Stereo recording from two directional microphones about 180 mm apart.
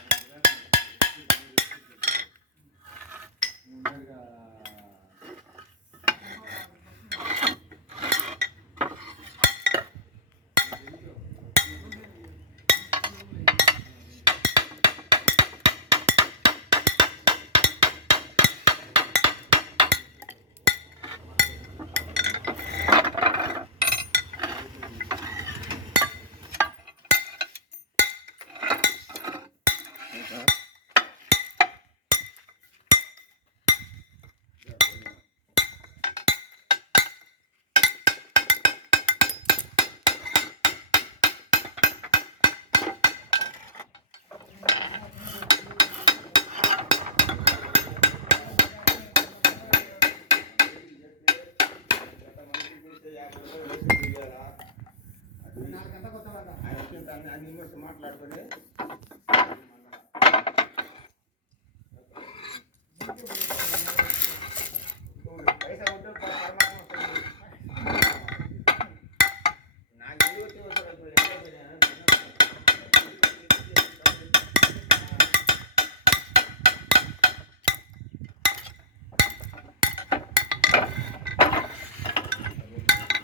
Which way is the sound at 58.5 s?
30° left (ahead or behind).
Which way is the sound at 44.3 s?
25° left (ahead or behind).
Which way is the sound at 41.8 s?
20° left (ahead or behind).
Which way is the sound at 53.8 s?
15° left (ahead or behind).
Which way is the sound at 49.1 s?
25° left (ahead or behind).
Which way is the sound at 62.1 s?
30° left (ahead or behind).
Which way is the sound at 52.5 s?
25° left (ahead or behind).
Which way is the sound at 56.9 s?
40° left (ahead or behind).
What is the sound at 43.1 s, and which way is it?
Clink, 25° left (ahead or behind).